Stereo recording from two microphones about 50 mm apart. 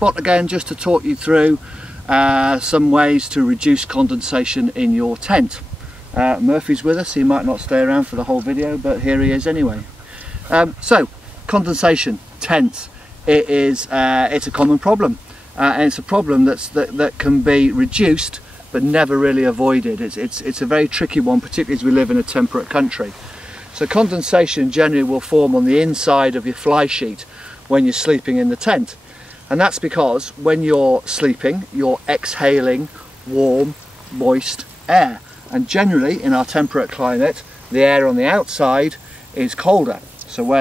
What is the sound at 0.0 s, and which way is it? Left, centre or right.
Speech, right.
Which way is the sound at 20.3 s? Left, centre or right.
Centre.